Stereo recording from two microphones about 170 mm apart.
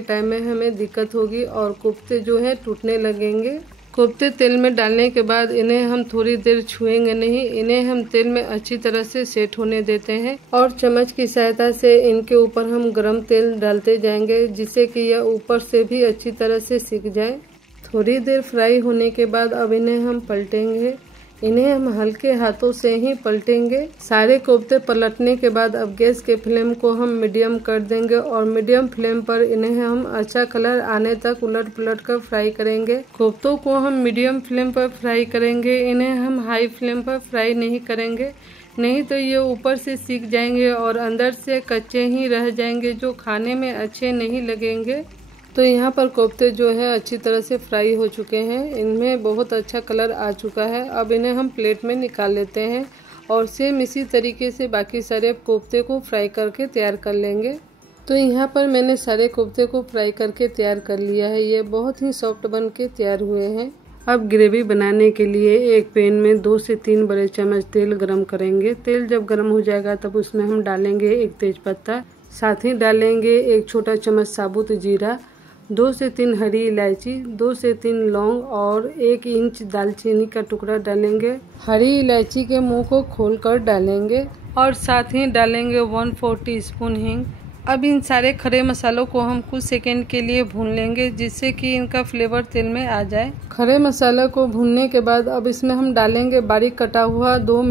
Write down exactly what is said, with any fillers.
Time में हमें दिक्कत होगी और कोफ्ते जो है टूटने लगेंगे। कोफ्ते तेल में डालने के बाद इन्हें हम थोड़ी देर छुएंगे नहीं, इन्हें हम तेल में अच्छी तरह से सेट होने देते हैं और चम्मच की सहायता से इनके ऊपर हम गरम तेल डालते जाएंगे जिससे कि यह ऊपर से भी अच्छी तरह से सिक जाए। थोड़ी देर फ्राई होने के बाद अब इन्हें हम पलटेंगे। इन्हें हम हल्के हाथों से ही पलटेंगे। सारे कोफ्ते पलटने के बाद अब गैस के फ्लेम को हम मीडियम कर देंगे और मीडियम फ्लेम पर इन्हें हम अच्छा कलर आने तक उलट पुलट कर फ्राई करेंगे। कोफ्तों को हम मीडियम फ्लेम पर फ्राई करेंगे, इन्हें हम हाई फ्लेम पर फ्राई नहीं करेंगे, नहीं तो ये ऊपर से सीख जाएंगे और अंदर से कच्चे ही रह जाएंगे जो खाने में अच्छे नहीं लगेंगे। तो यहाँ पर कोफ्ते जो है अच्छी तरह से फ्राई हो चुके हैं, इनमें बहुत अच्छा कलर आ चुका है। अब इन्हें हम प्लेट में निकाल लेते हैं और सेम इसी तरीके से बाकी सारे कोफ्ते को फ्राई करके तैयार कर लेंगे। तो यहाँ पर मैंने सारे कोफ्ते को फ्राई करके तैयार कर लिया है, ये बहुत ही सॉफ्ट बन के तैयार हुए हैं। अब ग्रेवी बनाने के लिए एक पैन में दो से तीन बड़े चम्मच तेल गरम करेंगे। तेल जब गरम हो जाएगा तब उसमें हम डालेंगे एक तेजपत्ता, साथ ही डालेंगे एक छोटा चम्मच साबुत जीरा, दो से तीन हरी इलायची, दो से तीन लौंग और एक इंच दालचीनी का टुकड़ा डालेंगे। हरी इलायची के मुंह को खोलकर डालेंगे और साथ ही डालेंगे वन फोर टीस्पून हींग। अब इन सारे खड़े मसालों को हम कुछ सेकंड के लिए भून लेंगे जिससे कि इनका फ्लेवर तेल में आ जाए। खड़े मसाला को भूनने के बाद अब इसमें हम डालेंगे बारीक कटा हुआ दो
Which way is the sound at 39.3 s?
5° right (ahead or behind).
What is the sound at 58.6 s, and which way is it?
A woman's voice, 25° right (ahead or behind).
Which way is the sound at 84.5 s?
5° right (ahead or behind).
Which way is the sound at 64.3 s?
Centre (ahead or behind).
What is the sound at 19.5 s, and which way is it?
A woman's voice, 15° right (ahead or behind).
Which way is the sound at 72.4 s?
15° right (ahead or behind).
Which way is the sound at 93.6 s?
20° right (ahead or behind).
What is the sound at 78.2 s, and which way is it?
A woman's voice, 10° right (ahead or behind).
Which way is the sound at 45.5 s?
20° right (ahead or behind).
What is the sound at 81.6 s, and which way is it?
Speech, 25° right (ahead or behind).